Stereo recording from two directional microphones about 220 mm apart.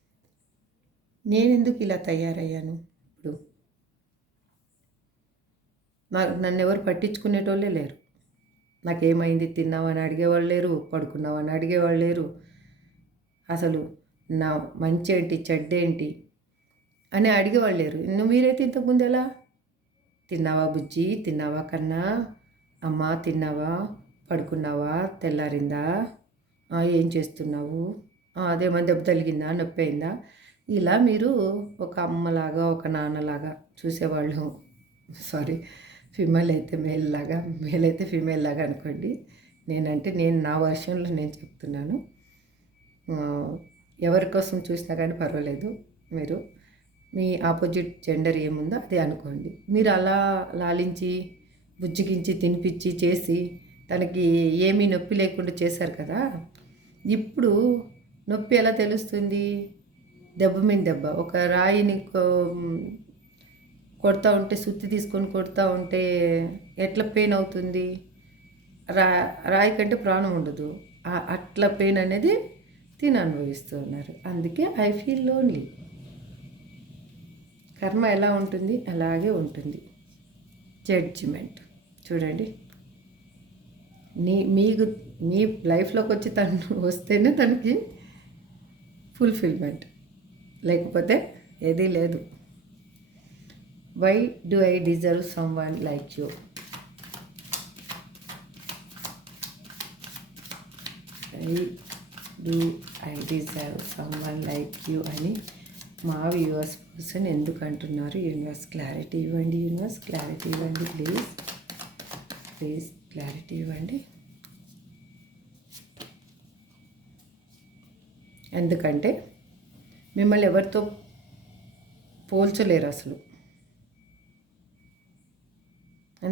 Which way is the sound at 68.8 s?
55° right (ahead or behind).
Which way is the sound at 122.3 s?
50° right (ahead or behind).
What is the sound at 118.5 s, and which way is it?
Speech, 55° right (ahead or behind).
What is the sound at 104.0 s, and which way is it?
Speech, 50° right (ahead or behind).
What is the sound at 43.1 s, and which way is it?
Speech, 50° right (ahead or behind).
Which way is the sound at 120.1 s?
55° right (ahead or behind).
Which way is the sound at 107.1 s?
50° right (ahead or behind).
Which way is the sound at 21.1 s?
50° right (ahead or behind).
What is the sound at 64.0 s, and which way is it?
Speech, 50° right (ahead or behind).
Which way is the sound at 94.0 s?
45° right (ahead or behind).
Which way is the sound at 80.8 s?
50° right (ahead or behind).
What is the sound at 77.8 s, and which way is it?
Speech, 50° right (ahead or behind).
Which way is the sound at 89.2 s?
50° right (ahead or behind).